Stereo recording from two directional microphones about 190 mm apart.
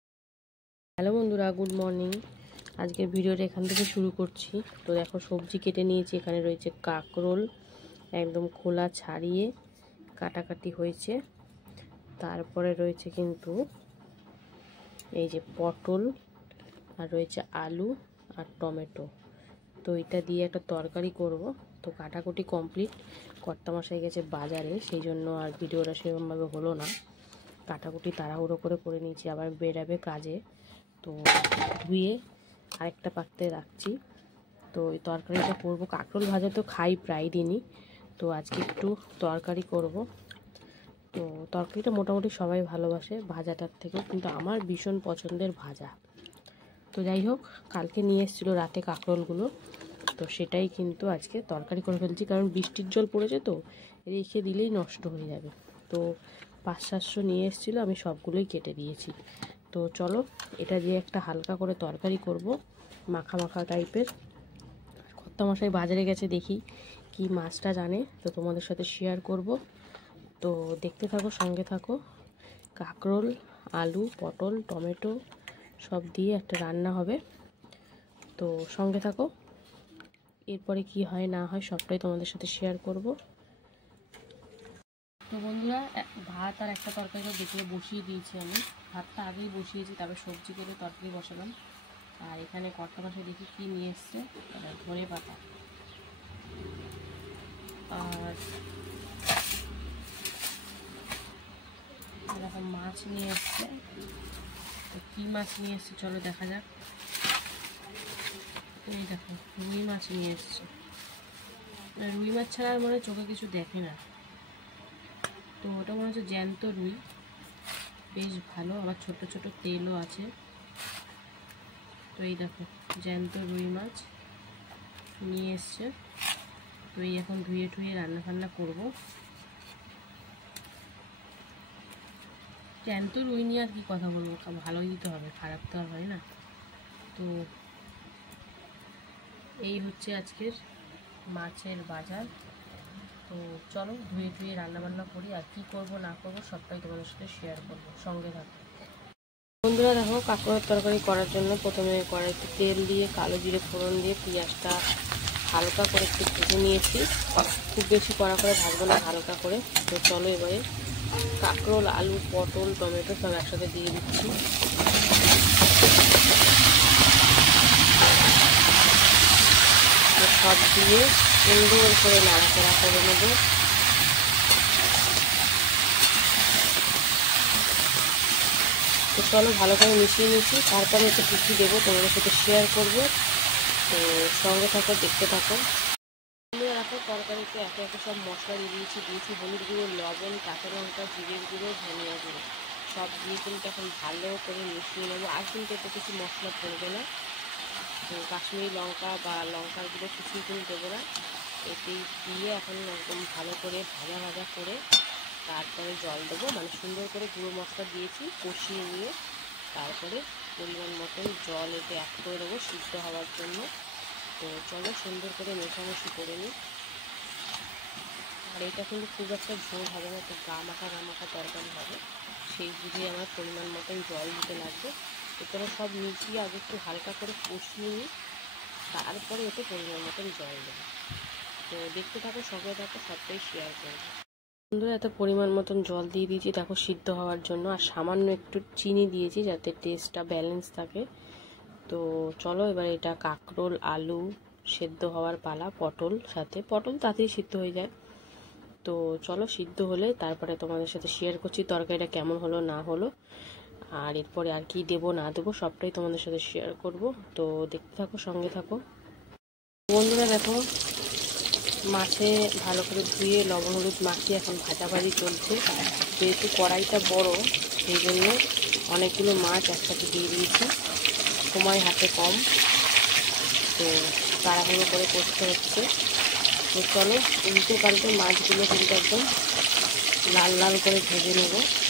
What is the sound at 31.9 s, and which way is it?
Speech, 15° left (ahead or behind).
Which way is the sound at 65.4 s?
10° left (ahead or behind).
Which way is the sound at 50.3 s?
5° left (ahead or behind).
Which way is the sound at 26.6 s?
Centre (ahead or behind).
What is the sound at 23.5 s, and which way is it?
Speech, 10° left (ahead or behind).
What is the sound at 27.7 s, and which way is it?
Speech, 10° left (ahead or behind).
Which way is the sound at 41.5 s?
10° left (ahead or behind).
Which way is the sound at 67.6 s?
10° left (ahead or behind).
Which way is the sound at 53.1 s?
5° left (ahead or behind).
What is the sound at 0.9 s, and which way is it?
A woman's voice, 5° left (ahead or behind).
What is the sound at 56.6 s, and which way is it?
Speech, 10° left (ahead or behind).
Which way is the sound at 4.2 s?
10° left (ahead or behind).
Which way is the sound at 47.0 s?
5° left (ahead or behind).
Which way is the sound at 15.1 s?
10° left (ahead or behind).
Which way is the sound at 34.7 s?
15° left (ahead or behind).